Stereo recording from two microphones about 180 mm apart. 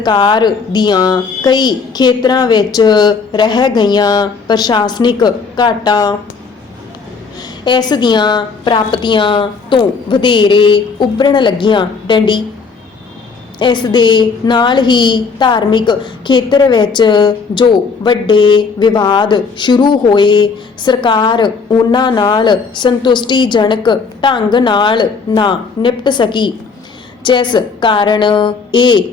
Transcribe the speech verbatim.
ਸਰਕਾਰ ਦੀਆਂ ਕਈ ਖੇਤਰਾਂ ਵਿੱਚ ਰਹਿ ਗਈਆਂ ਪ੍ਰਸ਼ਾਸਨਿਕ ਘਾਟਾਂ ਇਸ ਦੀਆਂ ਪ੍ਰਾਪਤੀਆਂ ਤੋਂ ਵਧੇਰੇ ਉੱਭਰਨ ਲੱਗੀਆਂ। ਡੰਡੀ ਇਸ ਦੇ ਨਾਲ ਹੀ ਧਾਰਮਿਕ ਖੇਤਰ ਵਿੱਚ ਜੋ ਵੱਡੇ ਵਿਵਾਦ ਸ਼ੁਰੂ ਹੋਏ, ਸਰਕਾਰ ਉਹਨਾਂ ਨਾਲ ਸੰਤੁਸ਼ਟੀਜਨਕ ਢੰਗ ਨਾਲ ਨਾ ਨਿਪਟ ਸਕੀ, ਜਿਸ ਕਾਰਨ ਇਹ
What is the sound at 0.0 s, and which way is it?
A woman's voice, 25° left (ahead or behind).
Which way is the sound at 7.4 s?
25° left (ahead or behind).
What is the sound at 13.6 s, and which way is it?
A woman's voice, 25° left (ahead or behind).